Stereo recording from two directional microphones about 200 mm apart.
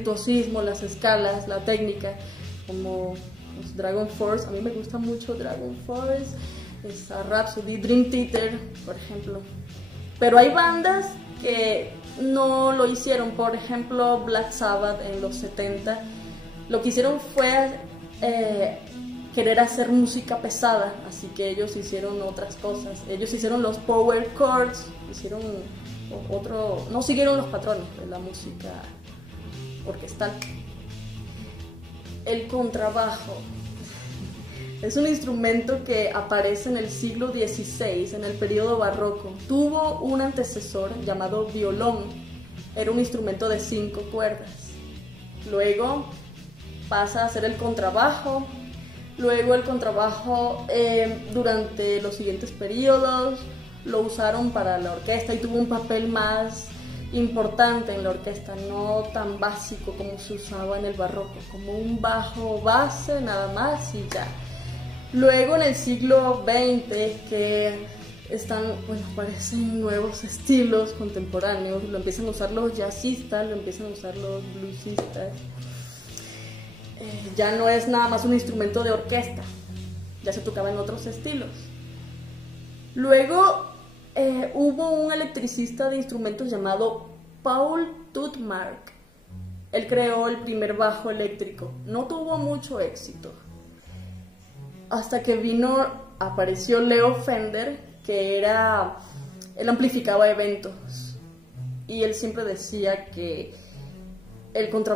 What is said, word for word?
virtuosismo, las escalas, la técnica, como pues, Dragon Force. A mí me gusta mucho Dragon Force, esa Rhapsody, Dream Theater, por ejemplo. Pero hay bandas que no lo hicieron, por ejemplo Black Sabbath en los setenta. Lo que hicieron fue eh, querer hacer música pesada, así que ellos hicieron otras cosas. Ellos hicieron los power chords, hicieron otro, no siguieron los patrones de la música orquestal. El contrabajo es un instrumento que aparece en el siglo dieciséis, en el periodo barroco. Tuvo un antecesor llamado violón, era un instrumento de cinco cuerdas. Luego pasa a ser el contrabajo. Luego el contrabajo eh, durante los siguientes periodos lo usaron para la orquesta y tuvo un papel más importante en la orquesta, no tan básico como se usaba en el barroco, como un bajo base nada más y ya. Luego en el siglo veinte, que están, bueno, aparecen nuevos estilos contemporáneos, lo empiezan a usar los jazzistas, lo empiezan a usar los bluesistas. Eh, ya no es nada más un instrumento de orquesta, ya se tocaba en otros estilos. Luego eh, hubo un electricista de instrumentos llamado Paul Tutmark. Él creó el primer bajo eléctrico, no tuvo mucho éxito. Hasta que vino, apareció Leo Fender, que era, él amplificaba eventos. Y él siempre decía que el contrabajo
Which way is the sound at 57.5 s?
20° right (ahead or behind).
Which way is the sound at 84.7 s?
20° right (ahead or behind).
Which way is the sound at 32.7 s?
15° right (ahead or behind).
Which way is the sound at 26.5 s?
20° right (ahead or behind).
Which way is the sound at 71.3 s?
20° right (ahead or behind).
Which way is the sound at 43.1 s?
20° right (ahead or behind).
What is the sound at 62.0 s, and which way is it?
Speech, 20° right (ahead or behind).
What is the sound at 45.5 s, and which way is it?
Speech, 20° right (ahead or behind).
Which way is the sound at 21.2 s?
20° right (ahead or behind).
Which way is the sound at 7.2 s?
20° right (ahead or behind).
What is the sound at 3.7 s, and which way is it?
A woman's voice, 15° right (ahead or behind).